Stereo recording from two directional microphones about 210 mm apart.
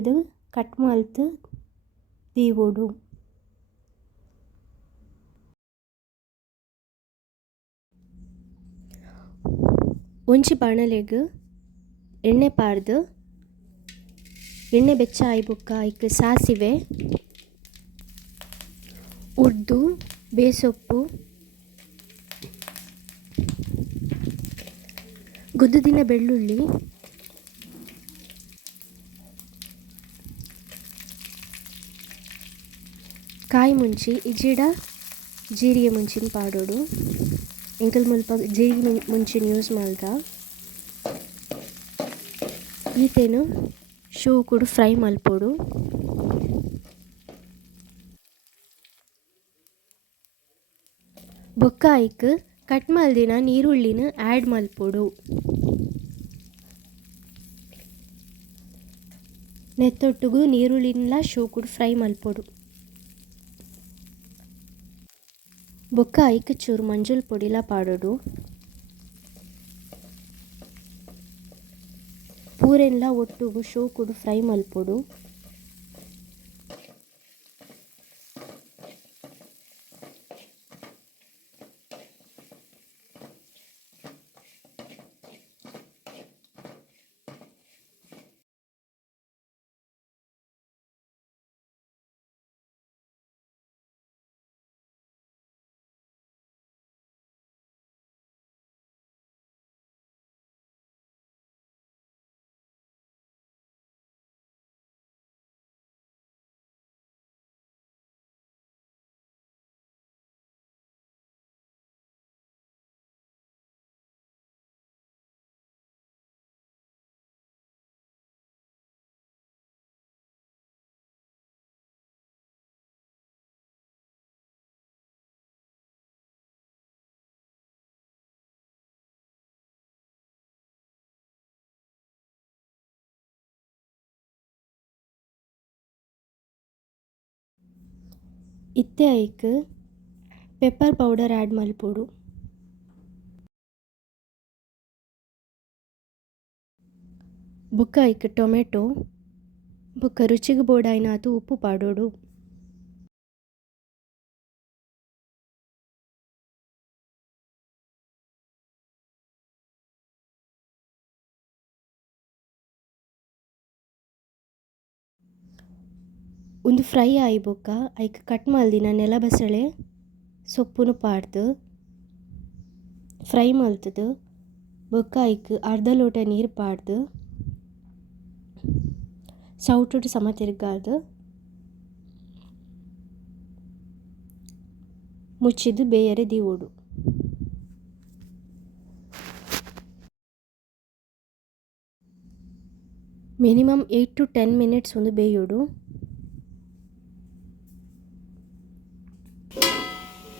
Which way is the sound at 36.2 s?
45° right (ahead or behind).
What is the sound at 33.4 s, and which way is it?
Speech, 40° right (ahead or behind).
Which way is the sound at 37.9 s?
35° right (ahead or behind).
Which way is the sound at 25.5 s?
40° right (ahead or behind).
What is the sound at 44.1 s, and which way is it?
Speech, 50° right (ahead or behind).